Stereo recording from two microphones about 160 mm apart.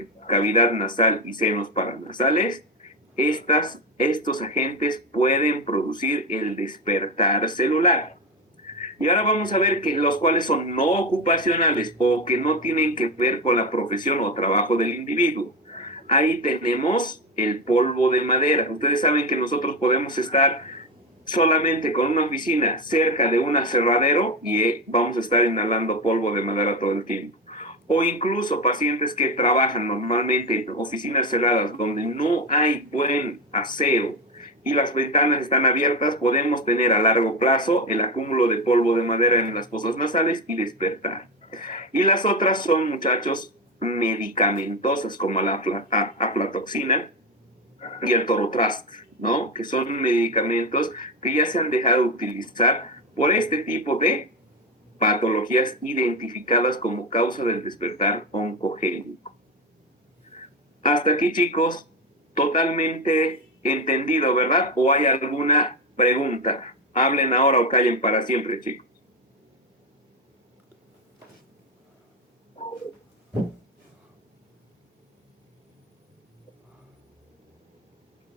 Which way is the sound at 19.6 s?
55° left (ahead or behind).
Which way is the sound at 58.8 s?
55° left (ahead or behind).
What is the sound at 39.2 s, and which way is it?
Speech, 50° left (ahead or behind).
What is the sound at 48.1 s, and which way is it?
Speech, 55° left (ahead or behind).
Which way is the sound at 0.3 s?
55° left (ahead or behind).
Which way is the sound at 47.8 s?
40° left (ahead or behind).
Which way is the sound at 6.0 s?
55° left (ahead or behind).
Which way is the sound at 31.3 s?
60° left (ahead or behind).